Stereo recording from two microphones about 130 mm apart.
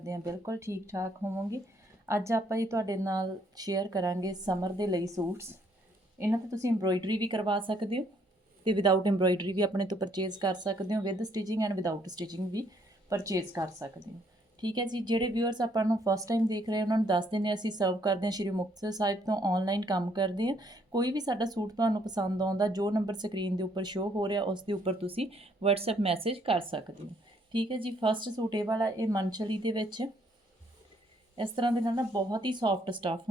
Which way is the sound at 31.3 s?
40° right (ahead or behind).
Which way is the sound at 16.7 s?
35° right (ahead or behind).